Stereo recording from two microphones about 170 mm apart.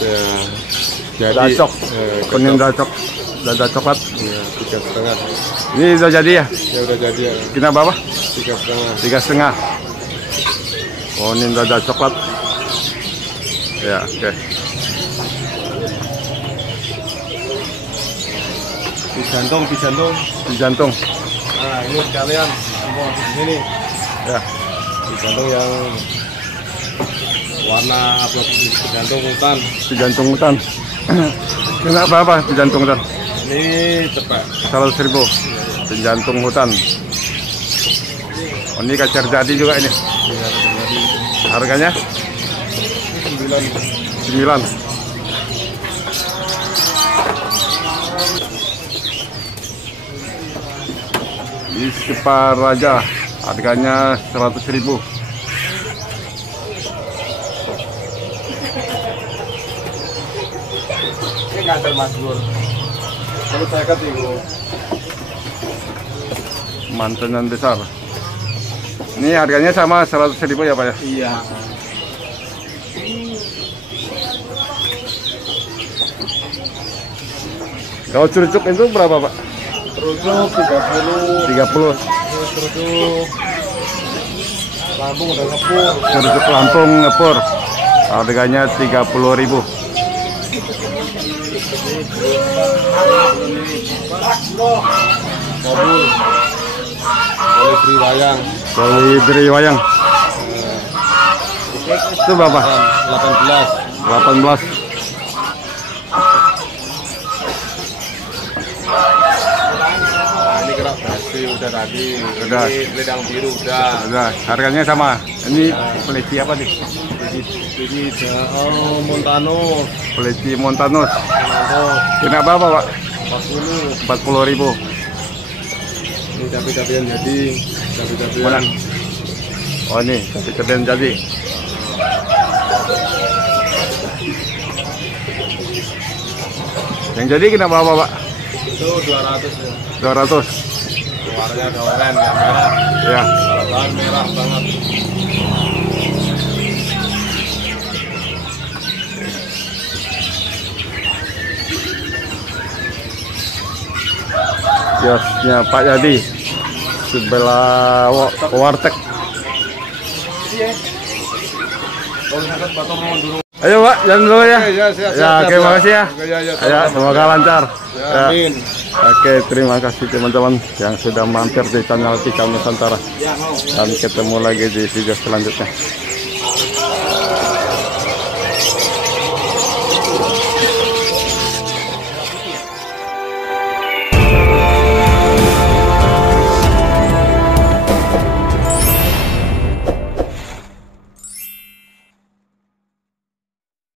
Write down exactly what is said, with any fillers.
Ya, jadi udah cok, eh, kuning udah cok, udah, udah coklat. Iya, tiga setengah. Ini udah jadi ya? Ya udah jadi ya. Kita berapa? Tiga setengah. Tiga setengah. Oh, ini udah, udah coklat. Ya, oke. Okay. Di jantung, di jantung, di jantung. Nah, ini sekalian, di sini. Ya. Di jantung yang warna apa? Di jantung hutan. Di jantung hutan. Kenapa apa? Di jantung hutan. Ini cepat. Seratus ribu. Di jantung hutan. Oh, ini kacar jadi juga ini. Harganya? Sembilan. Sembilan. Di Skipper Raja harganya seratus ribu. Ini nggak ada Mas Gur. Kalau saya ketipu. Mantenan besar. Ini harganya sama seratus ribu ya Pak ya? Iya. Kalau curucuk itu berapa Pak? Curucuk tiga puluh. tiga puluh. Curucuk Lampung udah ngepur. Curucuk Lampung ngepur. Harganya tiga puluh ribu. Kobul. Kolibri wayang. Kolibri wayang. Itu berapa? delapan belas. delapan belas. Kerak basi udah tadi. Udah. Ini wedang biru udah. Udah. Harganya sama. Ini ya. Peleci apa nih? Peleci oh, Montano. Peleci Montano. Kenapa apa Pak? empat puluh. empat puluh ribu. Ini cabai-cabian jadi. Cabai-cabian. Oh ini cabai-cabian jadi. Yang jadi kenapa apa Pak? Itu dua ratus ya. dua ratus. Warnanya ada oranye yang merah. Ya. Bahan merah banget. Kiosnya Pak Yadi sebelah warteg. Ayo Pak, jalan dulu ya. Ya, siap, ya siap, terima kasih ya. Ya, ya, ya, semoga lancar. Ya, amin. Oke, terima kasih teman-teman yang sudah mampir di channel Tikal Nusantara. Dan ketemu lagi di video selanjutnya.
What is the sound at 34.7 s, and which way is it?
A man's voice, 10° left (ahead or behind).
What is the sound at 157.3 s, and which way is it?
Speech, 25° left (ahead or behind).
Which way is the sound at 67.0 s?
5° left (ahead or behind).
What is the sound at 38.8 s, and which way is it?
Speech, 5° left (ahead or behind).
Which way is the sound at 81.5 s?
15° left (ahead or behind).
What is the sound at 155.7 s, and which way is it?
Speech, centre (ahead or behind).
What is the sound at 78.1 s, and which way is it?
Speech, 10° left (ahead or behind).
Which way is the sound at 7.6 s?
Centre (ahead or behind).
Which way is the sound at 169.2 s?
10° left (ahead or behind).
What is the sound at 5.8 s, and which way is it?
Speech, centre (ahead or behind).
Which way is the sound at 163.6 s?
5° left (ahead or behind).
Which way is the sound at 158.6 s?
5° left (ahead or behind).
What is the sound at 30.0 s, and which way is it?
A man's voice, 10° left (ahead or behind).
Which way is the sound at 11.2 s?
5° left (ahead or behind).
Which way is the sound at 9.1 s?
5° right (ahead or behind).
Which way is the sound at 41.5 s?
5° right (ahead or behind).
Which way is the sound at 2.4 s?
15° left (ahead or behind).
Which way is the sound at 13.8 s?
5° left (ahead or behind).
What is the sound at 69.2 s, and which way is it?
Speech, 5° left (ahead or behind).